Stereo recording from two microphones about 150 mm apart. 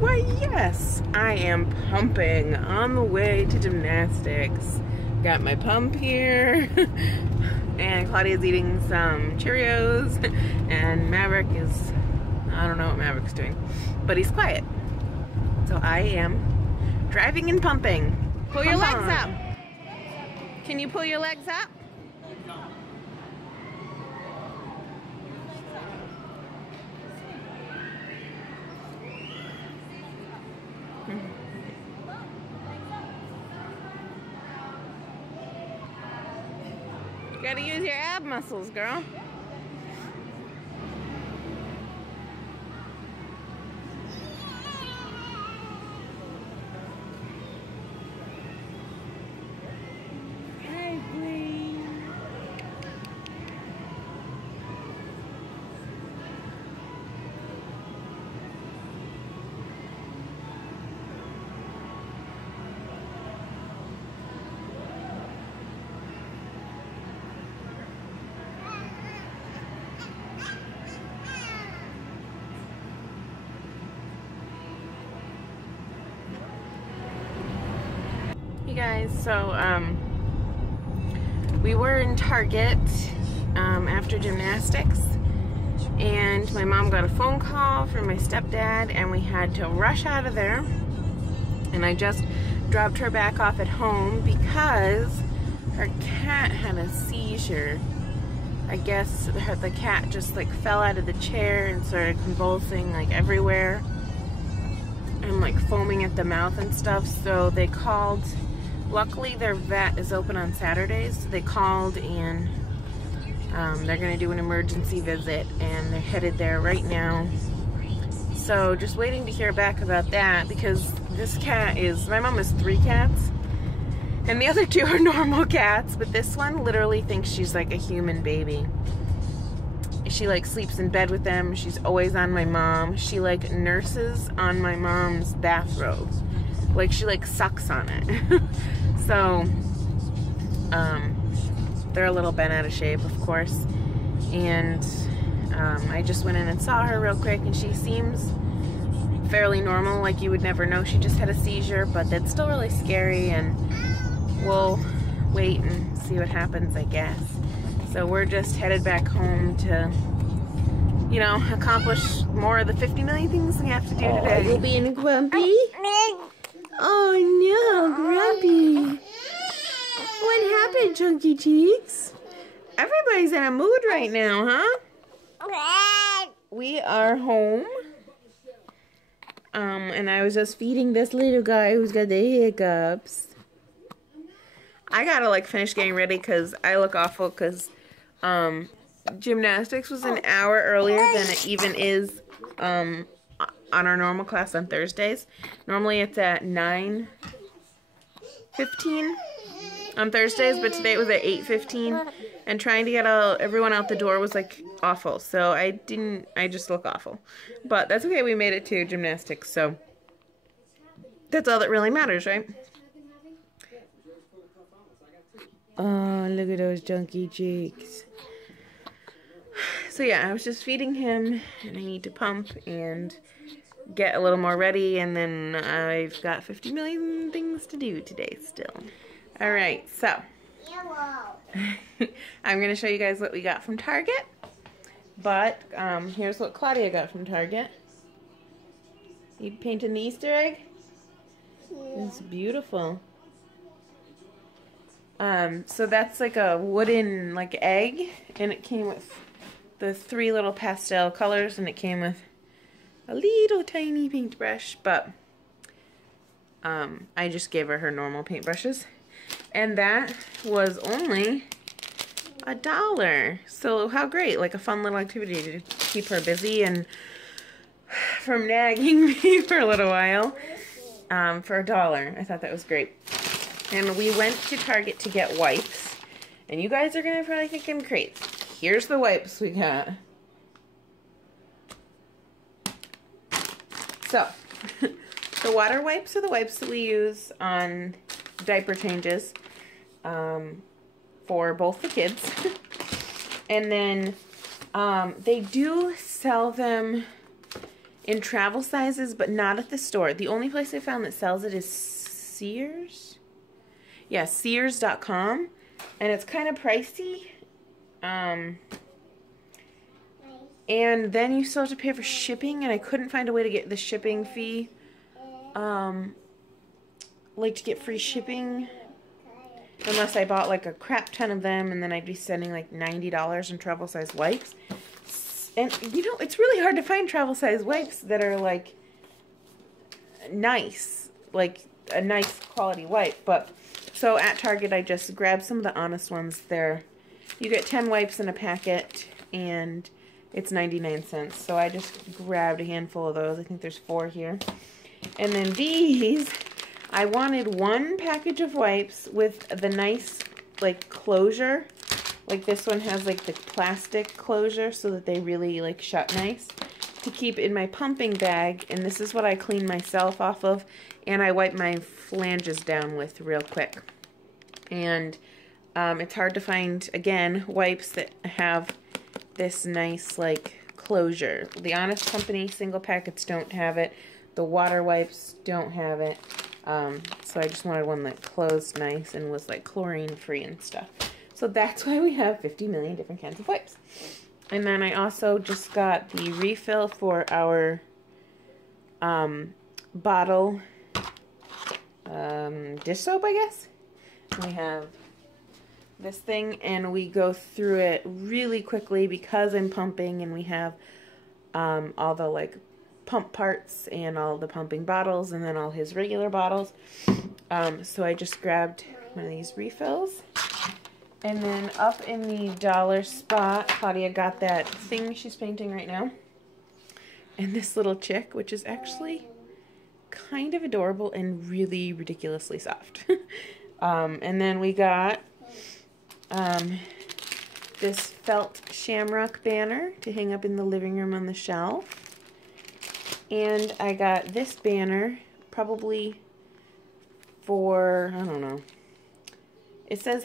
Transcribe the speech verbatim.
Why, yes, I am pumping on the way to gymnastics. Got my pump here, and Claudia's eating some Cheerios, and Maverick is, I don't know what Maverick's doing, but he's quiet. So I am driving and pumping. Pull your legs up. Can you pull your legs up? You gotta use your ab muscles, girl. Hi, Blee. Hey guys, so um, we were in Target um, after gymnastics, and my mom got a phone call from my stepdad, and we had to rush out of there. And I just dropped her back off at home because her cat had a seizure. I guess her, the cat just like fell out of the chair and started convulsing like everywhere and like foaming at the mouth and stuff. So they called. Luckily, their vet is open on Saturdays, so they called and um, they're going to do an emergency visit, and they're headed there right now. So just waiting to hear back about that, because this cat is, my mom has three cats, and the other two are normal cats, but this one literally thinks she's like a human baby. She like sleeps in bed with them. She's always on my mom. She like nurses on my mom's bathrobe. Like she like sucks on it. So um, they're a little bent out of shape, of course, and um, I just went in and saw her real quick, and she seems fairly normal, like you would never know she just had a seizure, but that's still really scary, and we'll wait and see what happens, I guess. So we're just headed back home to, you know, accomplish more of the fifty million things we have to do today. You're being grumpy? Oh no, Grumpy. What happened, Chunky Cheeks? Everybody's in a mood right now, huh? We are home. Um, and I was just feeding this little guy who's got the hiccups. I gotta like finish getting ready because I look awful because um, gymnastics was an hour earlier than it even is um, on our normal class on Thursdays. Normally it's at nine fifteen on Thursdays, but today it was at eight fifteen, and trying to get all, everyone out the door was like awful, so I didn't, I just look awful. But that's okay, we made it to gymnastics, so that's all that really matters, right? Oh, look at those chunky cheeks. So yeah, I was just feeding him, and I need to pump and get a little more ready, and then I've got fifty million things to do today still. Alright, so I'm going to show you guys what we got from Target, but um, here's what Claudia got from Target. You painting the Easter egg? Yeah. It's beautiful. Um, so that's like a wooden like egg, and it came with the three little pastel colors, and it came with a little tiny paintbrush, but um, I just gave her her normal paintbrushes, and that was only a dollar. So how great, like a fun little activity to keep her busy and from nagging me for a little while um, for a dollar. I thought that was great. And we went to Target to get wipes, and you guys are gonna probably think I'm crazy. Here's the wipes we got. So, the water wipes are the wipes that we use on diaper changes um, for both the kids. And then um, they do sell them in travel sizes, but not at the store. The only place I found that sells it is Sears. Yeah, Sears dot com. And it's kind of pricey. Um, and then you still have to pay for shipping, and I couldn't find a way to get the shipping fee. Um, like to get free shipping. Unless I bought like a crap ton of them, and then I'd be spending like ninety dollars in travel size wipes. And, you know, it's really hard to find travel size wipes that are, like, nice. Like, a nice quality wipe. But, so at Target, I just grabbed some of the Honest ones there. You get ten wipes in a packet, and it's ninety-nine cents. So I just grabbed a handful of those. I think there's four here. And then these, I wanted one package of wipes with the nice, like, closure. Like this one has like the plastic closure so that they really like shut nice, to keep in my pumping bag, and this is what I clean myself off of, and I wipe my flanges down with real quick. And um, it's hard to find, again, wipes that have this nice like closure. The Honest Company single packets don't have it. The water wipes don't have it. Um, so I just wanted one that closed nice and was like chlorine free and stuff. So that's why we have fifty million different kinds of wipes. And then I also just got the refill for our um, bottle um, dish soap, I guess. We have this thing, and we go through it really quickly because I'm pumping, and we have um, all the like pump parts and all the pumping bottles, and then all his regular bottles. Um, so I just grabbed one of these refills. And then up in the dollar spot, Claudia got that thing she's painting right now. And this little chick, which is actually kind of adorable and really ridiculously soft. um, and then we got um, this felt shamrock banner to hang up in the living room on the shelf. And I got this banner, probably for, I don't know. It says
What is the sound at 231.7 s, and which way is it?
A woman's voice, 5° left (ahead or behind).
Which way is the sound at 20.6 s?
10° left (ahead or behind).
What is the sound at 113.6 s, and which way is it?
Speech, 5° left (ahead or behind).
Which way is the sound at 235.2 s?
10° right (ahead or behind).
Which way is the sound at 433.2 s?
5° right (ahead or behind).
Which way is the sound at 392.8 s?
20° right (ahead or behind).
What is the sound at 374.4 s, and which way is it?
Speech, 30° right (ahead or behind).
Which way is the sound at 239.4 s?
40° right (ahead or behind).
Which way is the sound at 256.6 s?
Centre (ahead or behind).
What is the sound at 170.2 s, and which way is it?
Speech, 25° right (ahead or behind).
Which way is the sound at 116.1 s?
5° left (ahead or behind).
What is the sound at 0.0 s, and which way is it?
A woman's voice, centre (ahead or behind).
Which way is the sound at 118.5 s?
5° left (ahead or behind).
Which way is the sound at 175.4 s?
30° left (ahead or behind).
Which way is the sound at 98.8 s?
Centre (ahead or behind).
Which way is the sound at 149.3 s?
5° left (ahead or behind).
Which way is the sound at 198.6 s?
Centre (ahead or behind).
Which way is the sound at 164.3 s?
30° right (ahead or behind).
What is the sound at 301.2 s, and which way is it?
Speech, centre (ahead or behind).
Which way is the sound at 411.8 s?
10° right (ahead or behind).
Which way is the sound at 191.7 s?
Centre (ahead or behind).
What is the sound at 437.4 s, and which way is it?
Speech, 20° right (ahead or behind).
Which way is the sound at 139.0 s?
5° left (ahead or behind).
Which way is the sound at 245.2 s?
25° right (ahead or behind).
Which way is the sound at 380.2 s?
5° left (ahead or behind).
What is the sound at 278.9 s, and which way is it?
Speech, 20° right (ahead or behind).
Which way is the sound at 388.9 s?
15° right (ahead or behind).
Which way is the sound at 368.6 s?
30° left (ahead or behind).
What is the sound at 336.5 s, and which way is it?
Speech, 5° right (ahead or behind).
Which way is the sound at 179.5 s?
Centre (ahead or behind).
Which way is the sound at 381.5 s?
30° right (ahead or behind).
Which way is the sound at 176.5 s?
20° right (ahead or behind).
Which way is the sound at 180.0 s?
15° right (ahead or behind).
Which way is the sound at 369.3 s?
5° right (ahead or behind).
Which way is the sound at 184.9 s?
5° right (ahead or behind).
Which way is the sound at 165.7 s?
10° left (ahead or behind).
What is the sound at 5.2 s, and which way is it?
Speech, 50° left (ahead or behind).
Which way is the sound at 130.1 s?
5° left (ahead or behind).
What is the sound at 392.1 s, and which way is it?
Speech, 10° right (ahead or behind).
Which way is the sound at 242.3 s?
40° right (ahead or behind).